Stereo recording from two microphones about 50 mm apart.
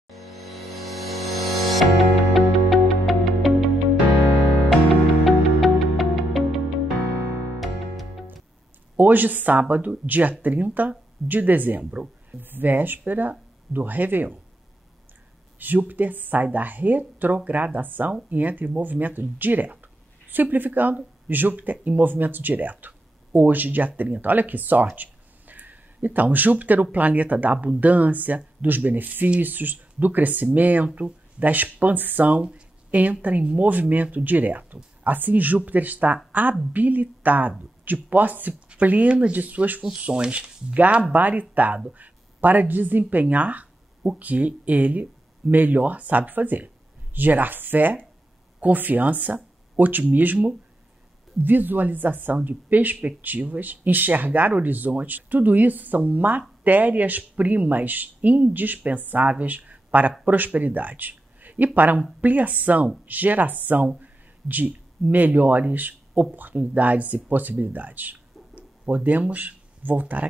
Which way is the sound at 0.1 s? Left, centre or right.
Centre.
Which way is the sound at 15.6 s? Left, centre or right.
Right.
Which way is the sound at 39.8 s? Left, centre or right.
Centre.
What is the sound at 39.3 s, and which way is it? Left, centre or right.
Speech, right.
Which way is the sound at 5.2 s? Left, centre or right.
Centre.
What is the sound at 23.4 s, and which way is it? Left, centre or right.
A woman's voice, right.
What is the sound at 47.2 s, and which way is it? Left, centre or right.
Speech, right.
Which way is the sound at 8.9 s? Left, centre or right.
Right.